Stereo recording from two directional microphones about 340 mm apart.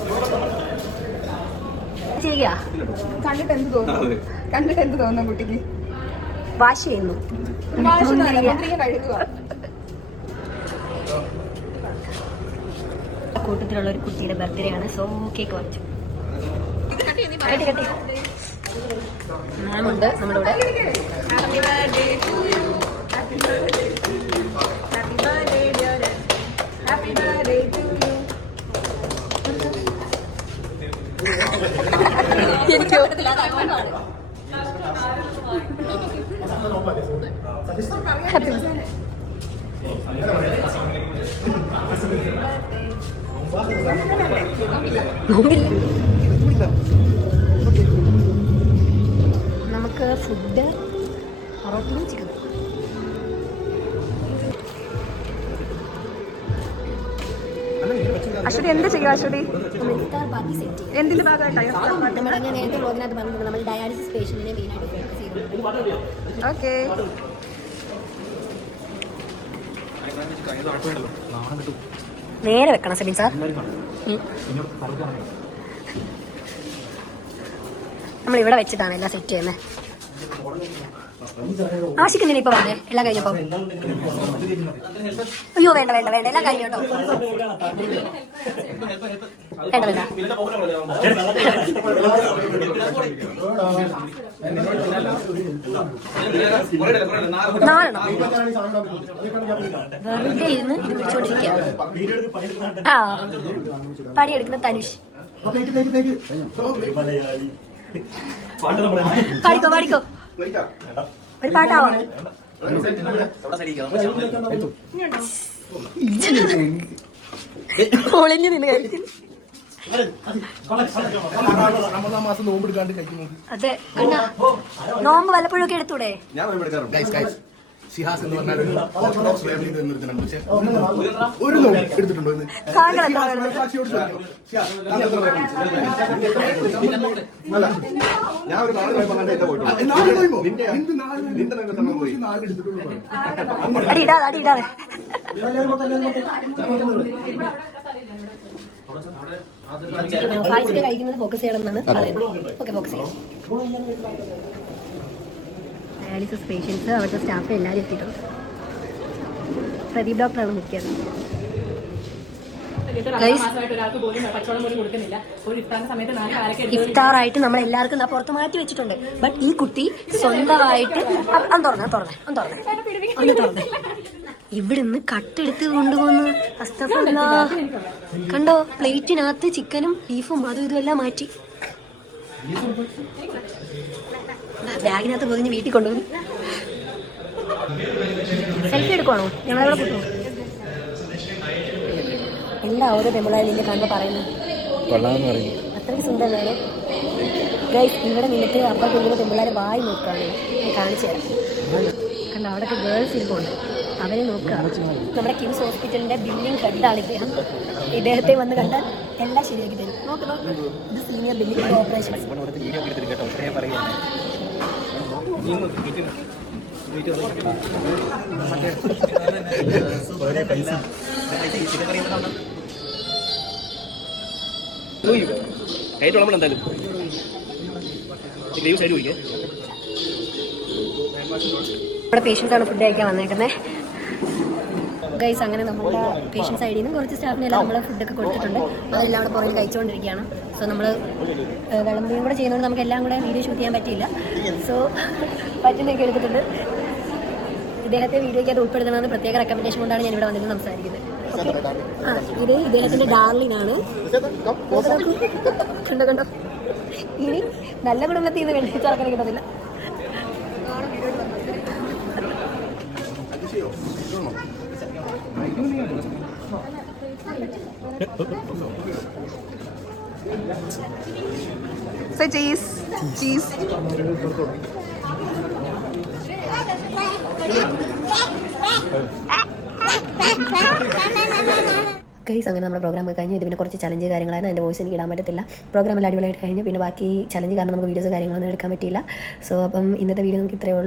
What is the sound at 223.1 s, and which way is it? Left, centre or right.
Music, centre.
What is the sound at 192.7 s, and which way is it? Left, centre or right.
A woman's voice, centre.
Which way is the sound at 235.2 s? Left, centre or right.
Centre.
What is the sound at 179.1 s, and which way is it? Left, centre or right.
A woman's voice, centre.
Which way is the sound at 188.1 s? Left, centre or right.
Centre.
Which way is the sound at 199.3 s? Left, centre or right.
Centre.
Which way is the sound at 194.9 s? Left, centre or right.
Centre.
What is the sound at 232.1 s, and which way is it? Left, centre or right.
A woman's voice, centre.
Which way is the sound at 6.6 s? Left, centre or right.
Centre.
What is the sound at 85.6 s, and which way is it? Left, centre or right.
A woman's voice, centre.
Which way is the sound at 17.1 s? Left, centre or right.
Left.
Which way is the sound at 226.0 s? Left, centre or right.
Left.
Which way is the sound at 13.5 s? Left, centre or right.
Centre.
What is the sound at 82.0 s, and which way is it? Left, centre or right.
Speech, centre.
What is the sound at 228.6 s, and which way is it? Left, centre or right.
Speech, left.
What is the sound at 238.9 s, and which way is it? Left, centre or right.
A woman's voice, centre.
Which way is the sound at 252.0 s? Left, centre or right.
Centre.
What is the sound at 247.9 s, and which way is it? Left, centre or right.
A woman's voice, centre.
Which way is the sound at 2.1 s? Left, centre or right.
Centre.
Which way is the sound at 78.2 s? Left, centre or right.
Centre.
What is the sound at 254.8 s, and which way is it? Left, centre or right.
Speech, centre.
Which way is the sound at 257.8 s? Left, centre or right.
Centre.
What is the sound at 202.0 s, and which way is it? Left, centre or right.
Speech, centre.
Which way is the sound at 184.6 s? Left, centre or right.
Centre.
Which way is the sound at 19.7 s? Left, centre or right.
Centre.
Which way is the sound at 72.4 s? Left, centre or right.
Centre.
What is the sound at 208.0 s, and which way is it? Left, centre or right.
A woman's voice, centre.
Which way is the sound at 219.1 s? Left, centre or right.
Centre.